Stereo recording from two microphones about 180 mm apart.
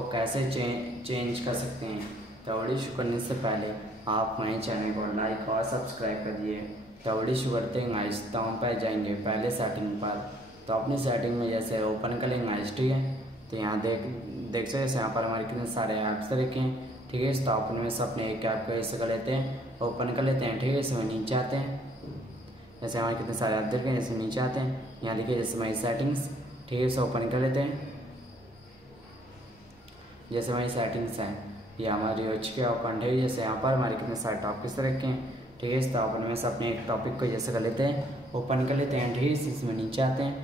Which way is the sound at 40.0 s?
30° right (ahead or behind).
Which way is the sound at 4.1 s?
30° right (ahead or behind).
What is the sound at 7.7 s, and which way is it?
A man's voice, 30° right (ahead or behind).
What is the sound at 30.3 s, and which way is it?
Speech, 30° right (ahead or behind).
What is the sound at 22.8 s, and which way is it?
Speech, 25° right (ahead or behind).